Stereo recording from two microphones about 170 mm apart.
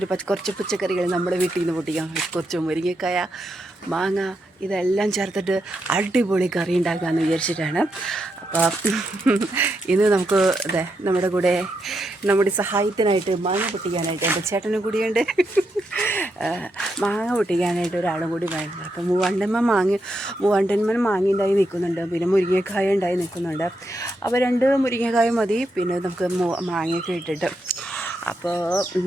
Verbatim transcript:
ഒരു കുറച്ച് പച്ചക്കറികൾ നമ്മുടെ വീട്ടിൽ നിന്ന് പൊട്ടിക്കാം. കുറച്ച് മുരിങ്ങക്കായ, മാങ്ങ ഇതെല്ലാം ചേർത്തിട്ട് അടിപൊളി കറി ഉണ്ടാക്കാമെന്ന് വിചാരിച്ചിട്ടാണ്. അപ്പോൾ ഇന്ന് നമുക്ക് അതെ നമ്മുടെ കൂടെ നമ്മുടെ സഹായത്തിനായിട്ട് മാങ്ങ പൊട്ടിക്കാനായിട്ട് എൻ്റെ ചേട്ടനും കൂടിയുണ്ട്. മാങ്ങ പൊട്ടിക്കാനായിട്ട് ഒരാളും കൂടി വേണം. അപ്പോൾ മൂവാണ്ടന്മ മാങ്ങ മൂവാണ്ടന്മ മാങ്ങ ഉണ്ടായി നിൽക്കുന്നുണ്ട്, പിന്നെ മുരിങ്ങക്കായ ഉണ്ടായി നിൽക്കുന്നുണ്ട്. അപ്പോൾ രണ്ട് മുരിങ്ങക്കായ മതി, പിന്നെ നമുക്ക് മാങ്ങയൊക്കെ ഇട്ടിട്ട്. അപ്പോൾ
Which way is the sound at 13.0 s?
30° right (ahead or behind).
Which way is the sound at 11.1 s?
25° right (ahead or behind).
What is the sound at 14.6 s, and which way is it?
Speech, centre (ahead or behind).